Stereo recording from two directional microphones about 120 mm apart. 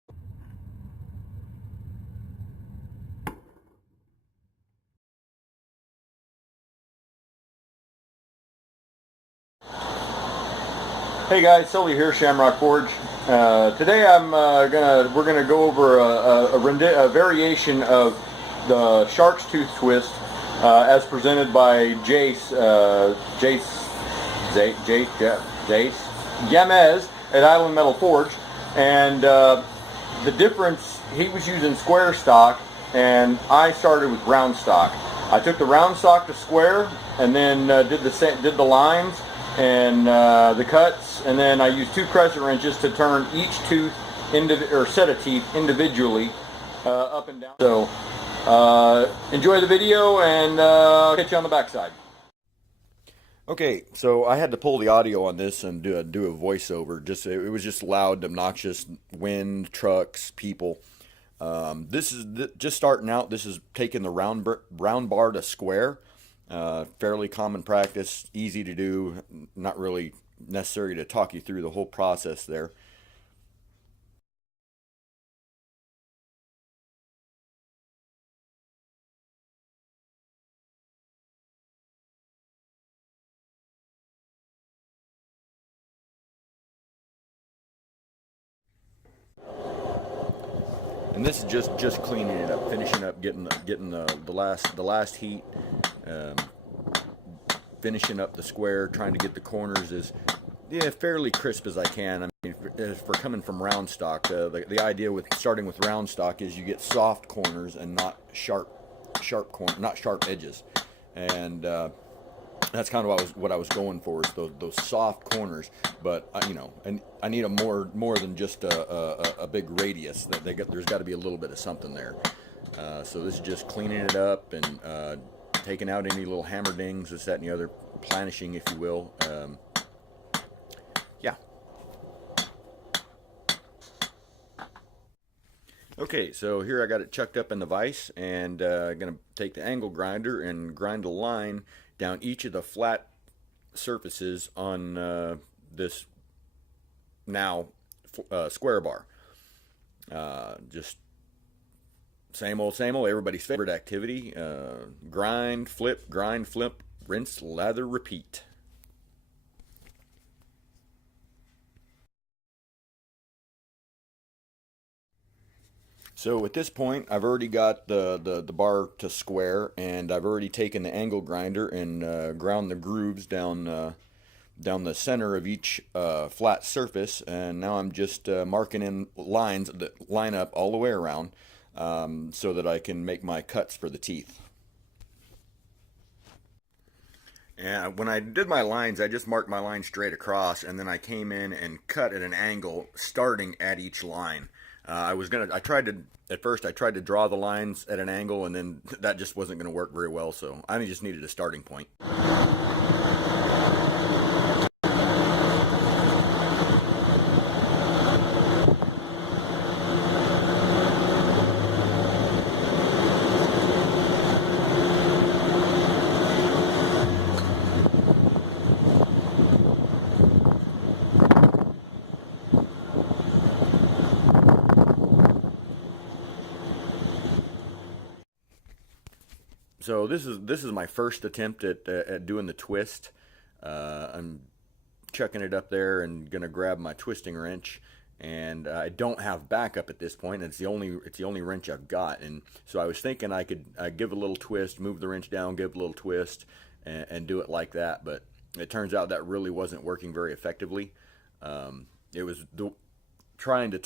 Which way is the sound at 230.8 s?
15° right (ahead or behind).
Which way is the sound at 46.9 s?
Centre (ahead or behind).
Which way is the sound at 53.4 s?
15° right (ahead or behind).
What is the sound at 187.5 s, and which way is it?
Speech, 20° right (ahead or behind).